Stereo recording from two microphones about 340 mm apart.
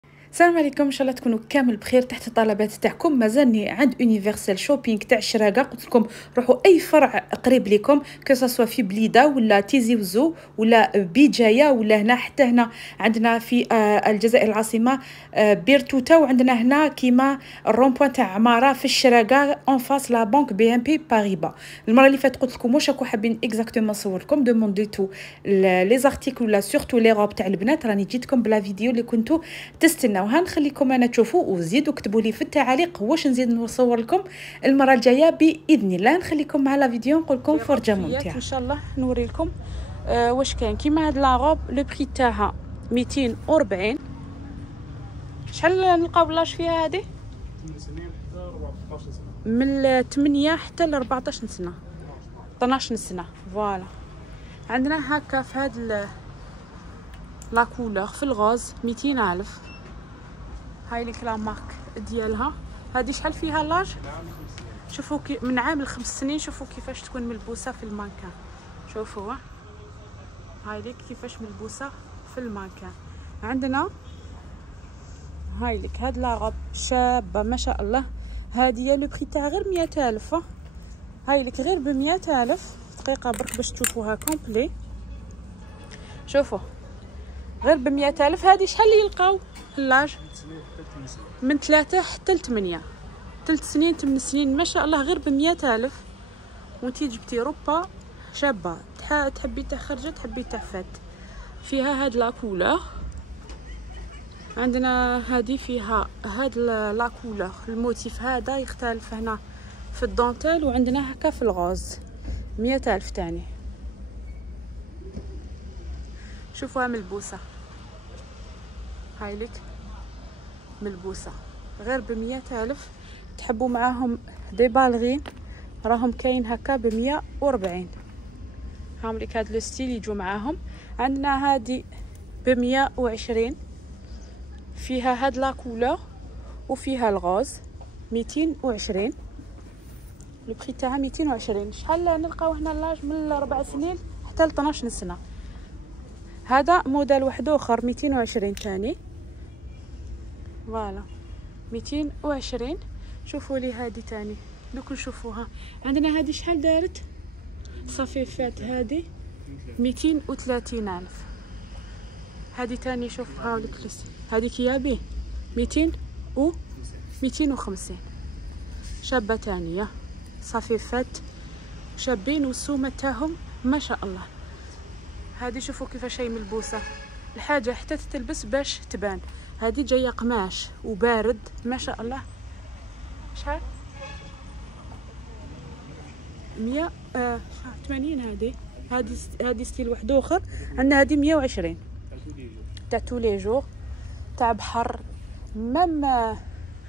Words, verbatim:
السلام عليكم، ان شاء الله تكونوا كامل بخير. تحت الطلبات تاعكم مازالني عند يونيفرسال شوبينغ تاع الشراقه. قلت لكم روحوا اي فرع قريب لكم كسوا في بليده ولا تيزي وزو ولا بجايه ولا هنا حتى هنا عندنا في الجزائر العاصمه بيرتوتا، وعندنا هنا كيما الرون بوين تاع عماره في الشراقه اون فاس لا بنك بي ام بي باريبا. المره اللي فاتت قلت لكم واش راكم حابين اكزاكتومون نصور لكم دومونديتو لي زارتيكل ولا سورتو لي روب تاع البنات، راني جيتكم بلا فيديو اللي كنتو تستناو. هنخليكم انا تشوفوا وزيدوا اكتبوا لي في التعاليق واش نزيد نصور لكم المره الجايه باذن الله. نخليكم مع لا فيديو نقول لكم فرجه ممتعه ان شاء الله. نوري لكم آه واش كاين. كيما هاد لا روب لو بري تاعها مئتين وأربعين. شحال نلقاو لاش فيها هذه؟ من ثمانية حتى ل أربعطاش سنه اثناش سنه. فوالا عندنا هكا في هاد لا كولور في الغوز مئتين ألف. هاي لك لا مارك ديالها. هذه شحال فيها لاج؟ شوفوا كي من عام لخمس سنين. شوفوا كيفاش تكون ملبوسه في المانكان. شوفوا هاي لك كيفاش ملبوسه في المانكان. عندنا هاي لك هاد لا روب شابه ما شاء الله. هذه لو بري تاع غير مئة ألف. هاي لك غير ب مئة ألف. دقيقه برك باش تشوفوها كومبلي. شوفوا غير ب مئة ألف. هذه شحال يلقاو اللاج؟ من ثلاثة حتى لثمانية، ثلاث سنين ثمان سنين ما شاء الله، غير ب مئة ألف. وانتي جبتي روبا شابه تحبي تاع خرجه تحبي تاع فات. فيها هاد لا كولور. عندنا هذه فيها هاد لا كولور الموتيف هذا يختلف هنا في الدونتيل، وعندنا هكا في الغوز مئة ألف تاني. شوفوها ملبوسه. هاي لك ملبوسه غير ب مئة ألف. تحبوا معاهم دي بالغين راهم كاين هكا ب مئة وأربعين. هاهم لك هاد لو ستيل يجوا معاهم. عندنا هادي ب مئة وعشرين. فيها هاد لا كولور وفيها الغوز مئتين وعشرين. لو بري تاعها مئتين وعشرين. شحال نلقاو هنا لاج؟ من أربع سنين حتى ل اثناش سنه. هذا موديل واحد اخر مئتين وعشرين ثاني. فوالا مئتين وعشرين. شوفوا لي هذه ثاني دوك نشوفوها. عندنا هذه شحال دارت؟ صافي فات هذه مئتين وثلاثين ألف. هذه ثاني شوفوها لك هذه كيابي مئتين و مئتين وخمسين. شابه ثانيه صافي فات شابين والسومه تاعهم ما شاء الله. هذه شوفوا كيفاش هي ملبوسه. الحاجه حتى تتلبس باش تبان. هذه جايه قماش وبارد ما شاء الله. شحال؟ مئة آه ثمانين. هذه هذه هذه ستيل واحد اخر. عندنا هذه مئة وعشرين تاع تو لي جور تاع بحر. مام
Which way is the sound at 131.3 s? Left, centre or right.
Centre.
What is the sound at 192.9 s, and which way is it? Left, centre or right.
Speech, centre.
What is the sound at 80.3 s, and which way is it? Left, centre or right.
Speech, centre.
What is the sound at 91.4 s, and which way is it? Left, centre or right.
Speech, centre.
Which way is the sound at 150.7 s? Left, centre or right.
Centre.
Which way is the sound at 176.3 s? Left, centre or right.
Right.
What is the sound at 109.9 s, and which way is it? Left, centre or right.
A woman's voice, centre.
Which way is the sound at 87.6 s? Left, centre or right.
Centre.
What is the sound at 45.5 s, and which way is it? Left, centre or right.
Speech, centre.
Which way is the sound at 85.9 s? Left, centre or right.
Centre.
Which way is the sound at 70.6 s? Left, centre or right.
Centre.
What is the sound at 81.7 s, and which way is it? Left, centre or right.
Speech, centre.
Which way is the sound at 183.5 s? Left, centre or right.
Centre.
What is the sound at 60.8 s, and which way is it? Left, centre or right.
A woman's voice, centre.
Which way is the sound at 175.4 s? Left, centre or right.
Centre.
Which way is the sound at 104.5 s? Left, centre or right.
Centre.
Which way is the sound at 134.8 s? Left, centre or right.
Centre.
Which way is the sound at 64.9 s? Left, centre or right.
Centre.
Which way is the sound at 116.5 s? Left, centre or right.
Centre.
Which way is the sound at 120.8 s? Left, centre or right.
Centre.